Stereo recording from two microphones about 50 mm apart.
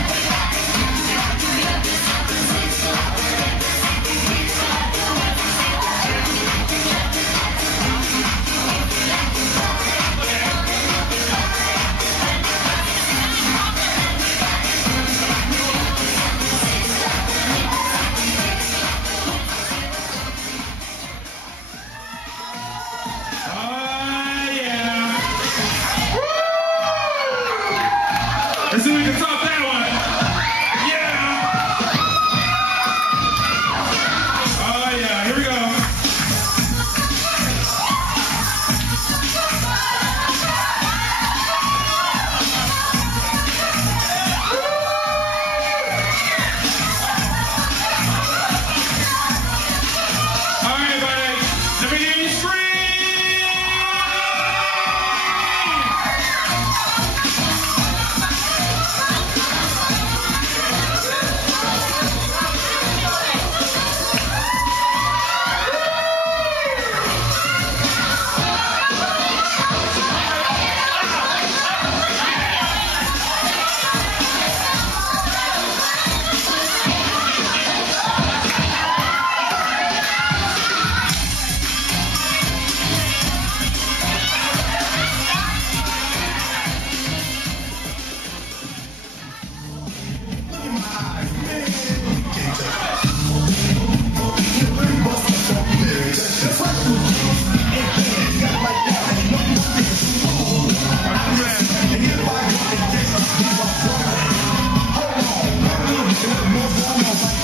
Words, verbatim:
Let's see if we can top that one. Yeah! Oh yeah, here we go. All right, everybody. Let me hear you scream.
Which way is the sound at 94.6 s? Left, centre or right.
Centre.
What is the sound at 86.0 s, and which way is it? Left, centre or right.
Music, centre.